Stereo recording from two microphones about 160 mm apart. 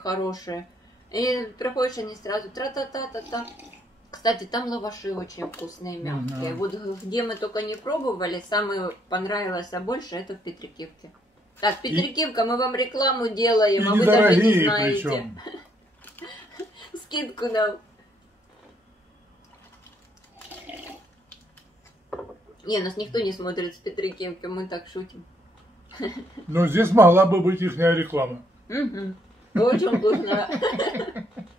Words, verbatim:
хорошие. И приходишь, они сразу тра-та-та-та-та. Кстати, там лаваши очень вкусные, мягкие. Mm-hmm. Вот где мы только не пробовали, самое понравилось, а больше это в Петрикивке. Так, Петрикивка, и... мы вам рекламу делаем, и а вы даже не знаете. Причем. Скидку нам. Не, нас никто не смотрит с Петрикивки, мы так шутим. Но здесь могла бы быть ихняя реклама. Угу. Очень вкусно.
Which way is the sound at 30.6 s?
30° left (ahead or behind).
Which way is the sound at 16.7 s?
25° left (ahead or behind).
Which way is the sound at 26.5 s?
15° right (ahead or behind).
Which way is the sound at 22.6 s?
25° left (ahead or behind).